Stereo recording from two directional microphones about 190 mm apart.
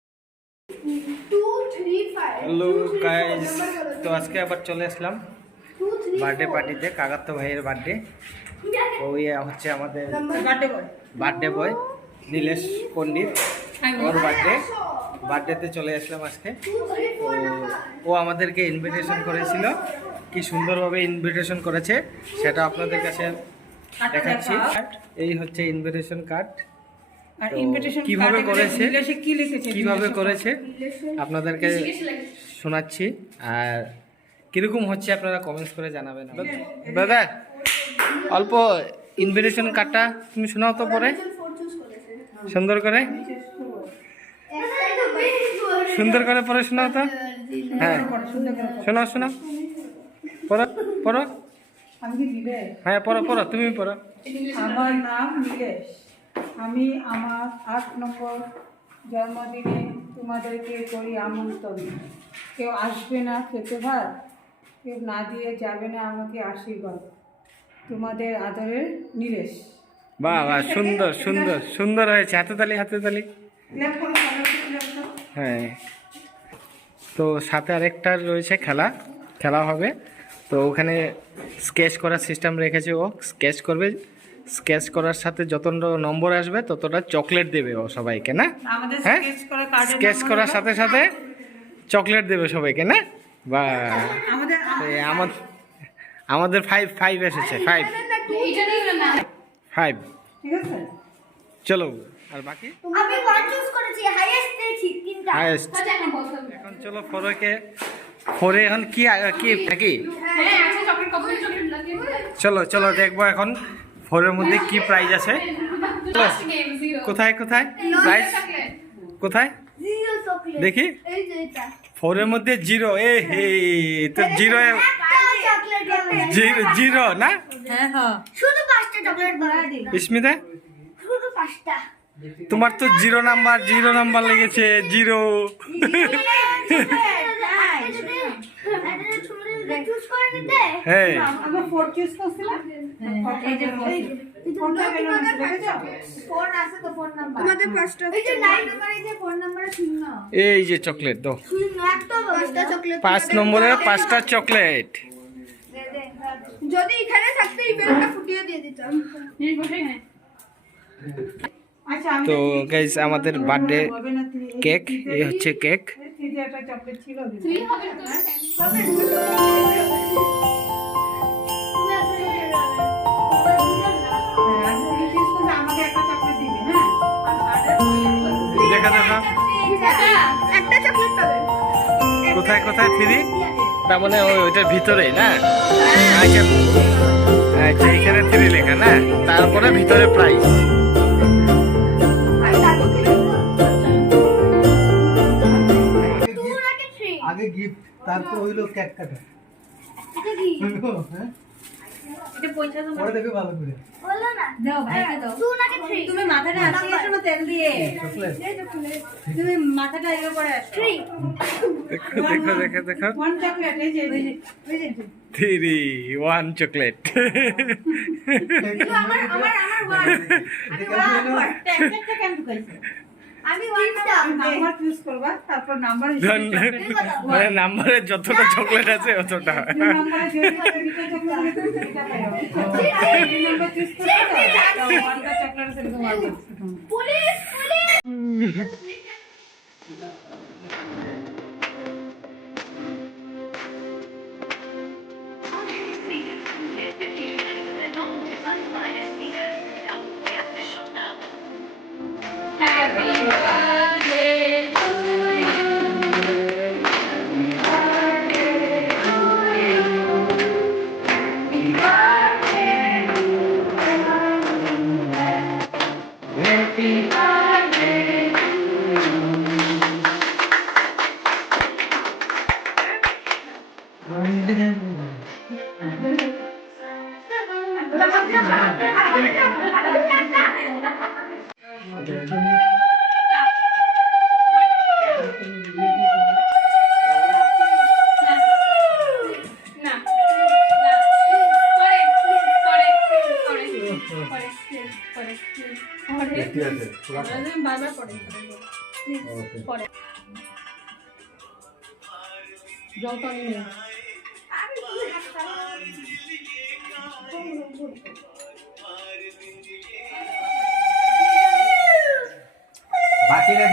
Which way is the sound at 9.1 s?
5° left (ahead or behind).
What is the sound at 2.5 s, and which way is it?
A man's voice, centre (ahead or behind).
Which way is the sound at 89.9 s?
5° left (ahead or behind).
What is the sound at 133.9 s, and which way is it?
Speech, 30° left (ahead or behind).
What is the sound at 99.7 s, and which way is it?
A man's voice, 5° left (ahead or behind).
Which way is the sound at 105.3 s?
10° left (ahead or behind).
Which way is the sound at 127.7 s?
40° left (ahead or behind).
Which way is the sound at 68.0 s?
30° left (ahead or behind).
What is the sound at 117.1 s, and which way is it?
A man's voice, centre (ahead or behind).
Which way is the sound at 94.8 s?
10° left (ahead or behind).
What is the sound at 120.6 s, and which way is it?
A man's voice, 5° left (ahead or behind).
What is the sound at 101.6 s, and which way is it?
A man's voice, 5° left (ahead or behind).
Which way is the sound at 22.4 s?
Centre (ahead or behind).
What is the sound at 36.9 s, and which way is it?
Speech, 15° left (ahead or behind).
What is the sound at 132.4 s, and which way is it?
A man's voice, 10° left (ahead or behind).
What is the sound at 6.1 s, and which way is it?
A man's voice, centre (ahead or behind).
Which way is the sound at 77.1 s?
10° left (ahead or behind).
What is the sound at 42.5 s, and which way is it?
Speech, 5° left (ahead or behind).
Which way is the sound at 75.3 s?
10° left (ahead or behind).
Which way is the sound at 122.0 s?
5° left (ahead or behind).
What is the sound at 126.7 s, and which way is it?
A man's voice, 10° right (ahead or behind).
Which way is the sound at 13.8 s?
50° left (ahead or behind).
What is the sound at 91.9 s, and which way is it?
A man's voice, 5° left (ahead or behind).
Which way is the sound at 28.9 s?
60° left (ahead or behind).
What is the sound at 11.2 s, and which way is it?
A man's voice, centre (ahead or behind).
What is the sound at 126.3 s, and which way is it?
A man's voice, 5° left (ahead or behind).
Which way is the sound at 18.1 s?
Centre (ahead or behind).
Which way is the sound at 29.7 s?
5° right (ahead or behind).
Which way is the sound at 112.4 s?
10° left (ahead or behind).